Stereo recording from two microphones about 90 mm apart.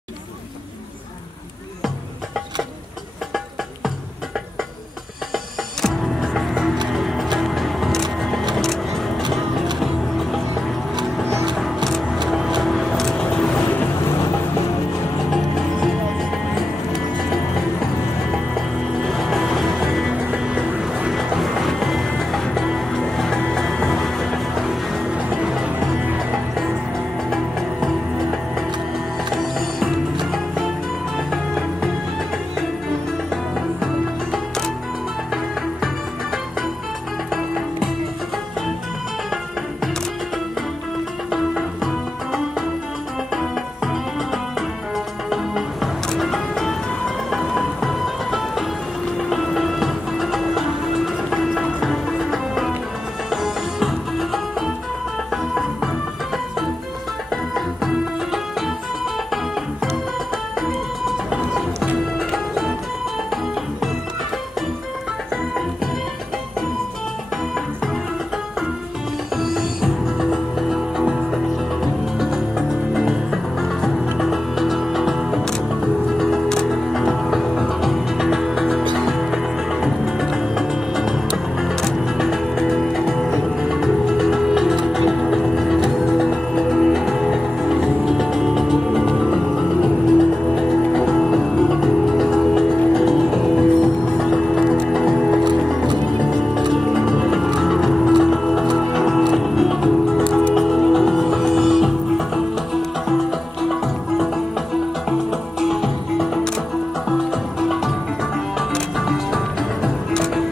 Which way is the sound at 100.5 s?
Centre (ahead or behind).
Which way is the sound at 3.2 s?
Centre (ahead or behind).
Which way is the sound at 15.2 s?
5° left (ahead or behind).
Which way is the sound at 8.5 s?
5° left (ahead or behind).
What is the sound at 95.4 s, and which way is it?
Music, 55° right (ahead or behind).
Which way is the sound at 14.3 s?
25° left (ahead or behind).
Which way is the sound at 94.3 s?
Centre (ahead or behind).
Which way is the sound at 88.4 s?
5° right (ahead or behind).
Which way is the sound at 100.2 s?
15° left (ahead or behind).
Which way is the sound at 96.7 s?
Centre (ahead or behind).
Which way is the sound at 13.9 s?
35° left (ahead or behind).